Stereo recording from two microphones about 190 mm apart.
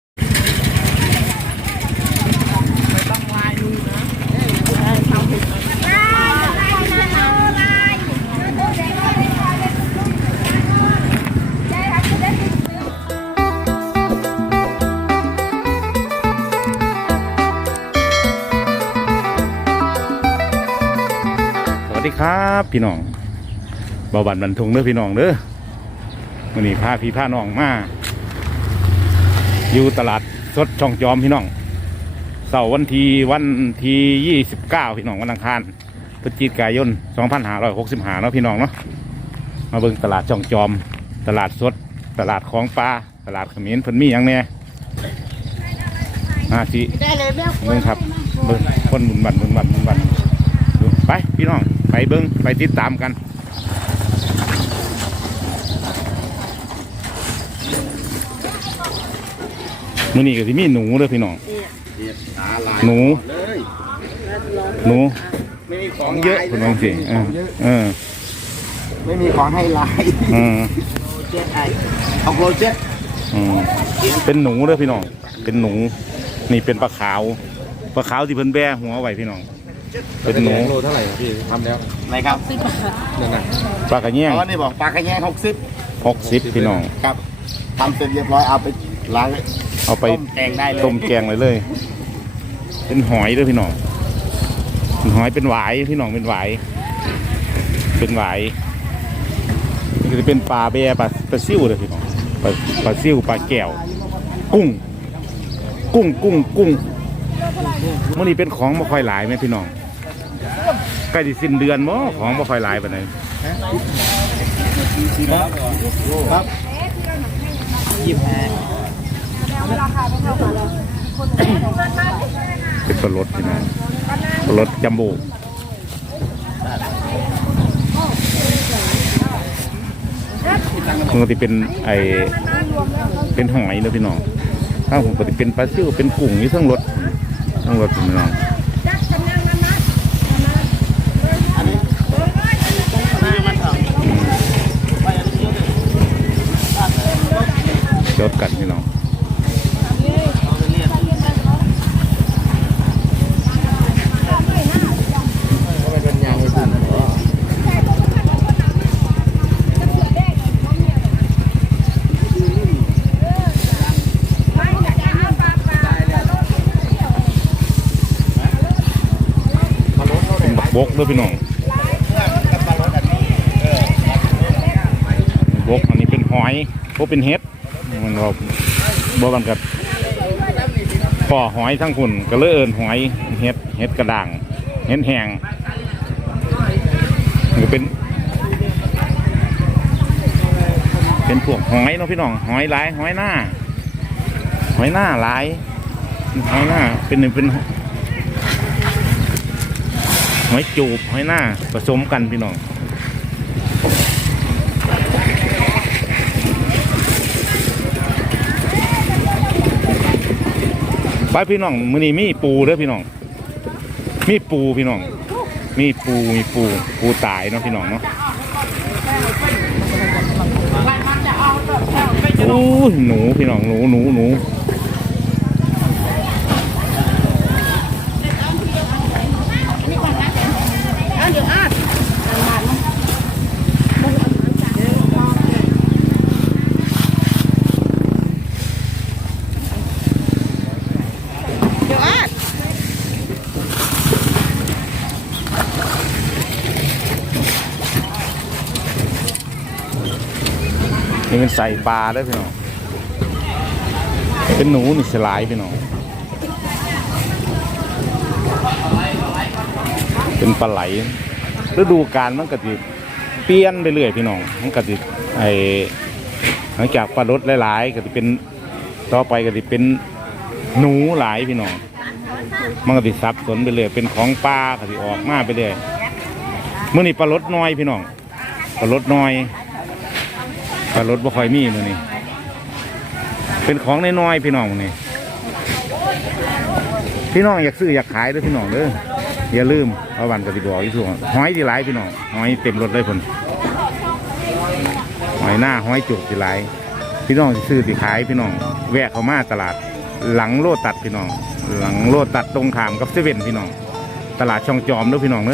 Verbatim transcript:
ไม่ต้องลายดูนะทำผิดนะสวัสดีครับพี่น้องเบาบันบันทุงเด้อพี่น้องเด้อวันนี้พาพี่พาน้องมาอยู่ตลาดสดช่องจอมพี่น้องเสาร์วันที่วันที่ยี่สิบเก้าพี่น้องวันอังคารพฤศจิกายนสองพันห้าร้อยหกสิบห้าเนาะพี่น้องเนาะมาเบิ่งตลาดช่องจอมตลาดสดตลาดของปลาตลาดเขมรเพิ่นมีอย่างแน่อาสิเบิ่งครับเบิ่งคนหมุนบันหมุนบันหมุนบันไปพี่น้องไปเบิ้งไปติดตามกันมื้อนี้ก็สิมีหนูเด้อพี่น้องหนูหนูไม่มีของเยอะคุณน้องสิเออเออไม่มีของให้ลายเออเจ็ดไอเอาโกเจ็ดอืมเป็นหนูเด้อพี่น้องเป็นหนูนี่เป็นปลาขาวปลาขาวที่เพิ่นแบ่หัวไว้พี่น้องเป็นหนูโลเท่าไหร่พี่ทำแล้วไหนครับนั่นน่ะปลากระแยงอ๋อนี่บอกปลากระแยงหกสิบหกสิบพี่น้องครับทำเสร็จเรียบร้อยเอาไปล้างเอาไปต้มแกงได้เลยต้มแกงเลยเลยเป็นหอยด้วยพี่น้องเป็นหอยเป็นหวายพี่น้องเป็นหวายเป็นหวายนี่จะเป็นปลาแบะปลาปลาซิ่วเลยพี่น้องปลาปลาซิ่วปลาแก้วกุ้งกุ้งกุ้งกุ้งมื่อนี้เป็นของบ่ค่อยหลายไหมพี่น้องใกล้จะสิ้นเดือนมั้งของบ่ค่อยหลายแบบไหนครับยี่สิบห้าเป็นปลาลดพี่น้องปลาลดจัมโบ้มันก็จะเป็นไอเป็นหอยนะพี่น้องถ้าผมก็จะเป็นปลาซิ่วเป็นกุ้งนี่ทั้งรสทั้งรสพี่น้องจดกันพี่น้องบกด้วยพี่น้อง บกอันนี้เป็นหอยพวกเป็นเห็ดมันบอกบ่บันกับพ่อหอยทั้งหุ่นก็เลยเอิญหอยเห็ดเห็ดกระด่างเห็ดแห้งหรือเป็นเป็นพวกหอยเนาะพี่น้องหอยหลายหอยหน้าหอยหน้าหลายหอยหน้าเป็นหนึ่งเป็นหอยจูบหอยหน้าผสมกันพี่น้องไปพี่น้องมื้อนี้มีปูเด้อพี่น้องมีปูพี่น้องมีปูมีปูปูตายเนาะพี่น้องเนาะโอ้หนูพี่น้องหนูหนูหนูนี่เป็นใส่ปลาได้พี่น้องเป็นหนูนี่สลายพี่น้องเป็นปลาไหลฤดูกาลมันก็จะเปลี่ยนไปเรื่อยพี่น้องมันก็จะไอหลังจากปลาลดหลายๆก็จะเป็นต่อไปก็จะเป็นหนูหลายพี่น้องมันก็จะซับสนไปเรื่อยเป็นของปลาก็จะออกมาไปเรื่อยเมื่อนี้ปลาลดน้อยพี่น้องปลาลดน้อยปลารถบ่ค่อยมีมือนี่เป็นของน้อยๆพี่น้องนี่พี่น้องอยากซื้ออยากขายด้วยพี่น้องเด้ออย่าลืมเอาวันกระติบอกที่ถูกหอยที่หลายพี่น้องหอยเต็มรถเลยผลหอยหน้าหอยจุกที่หลายพี่น้องซื้อที่ขายพี่น้องแวะเข้ามาตลาดหลังโลตัดพี่น้องหลังโลตัดตรงขามกับเซเว่นพี่น้องตลาดช่องจอมด้วยพี่น้องเด้อ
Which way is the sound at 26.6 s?
5° left (ahead or behind).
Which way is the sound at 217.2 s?
Centre (ahead or behind).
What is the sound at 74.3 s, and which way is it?
Speech, 5° right (ahead or behind).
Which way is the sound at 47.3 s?
10° left (ahead or behind).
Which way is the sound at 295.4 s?
5° left (ahead or behind).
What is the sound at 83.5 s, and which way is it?
Speech, 5° right (ahead or behind).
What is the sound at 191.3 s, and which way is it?
Speech, 5° left (ahead or behind).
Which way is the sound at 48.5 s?
5° left (ahead or behind).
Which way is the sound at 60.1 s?
Centre (ahead or behind).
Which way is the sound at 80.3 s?
55° left (ahead or behind).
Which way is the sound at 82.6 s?
25° left (ahead or behind).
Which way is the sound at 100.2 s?
10° right (ahead or behind).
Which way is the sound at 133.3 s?
5° left (ahead or behind).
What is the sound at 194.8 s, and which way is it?
Speech, 5° left (ahead or behind).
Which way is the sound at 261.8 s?
5° left (ahead or behind).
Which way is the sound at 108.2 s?
10° right (ahead or behind).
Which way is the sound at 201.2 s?
Centre (ahead or behind).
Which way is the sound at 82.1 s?
Centre (ahead or behind).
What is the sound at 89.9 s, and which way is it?
Speech, 5° right (ahead or behind).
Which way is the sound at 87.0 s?
25° right (ahead or behind).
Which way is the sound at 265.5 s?
Centre (ahead or behind).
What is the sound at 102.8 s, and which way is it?
Speech, 5° right (ahead or behind).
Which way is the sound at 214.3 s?
5° left (ahead or behind).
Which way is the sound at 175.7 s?
5° left (ahead or behind).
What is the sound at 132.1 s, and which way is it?
Speech, 50° right (ahead or behind).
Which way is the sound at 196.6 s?
5° left (ahead or behind).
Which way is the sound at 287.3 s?
15° left (ahead or behind).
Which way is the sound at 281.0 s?
Centre (ahead or behind).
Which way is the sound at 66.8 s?
5° right (ahead or behind).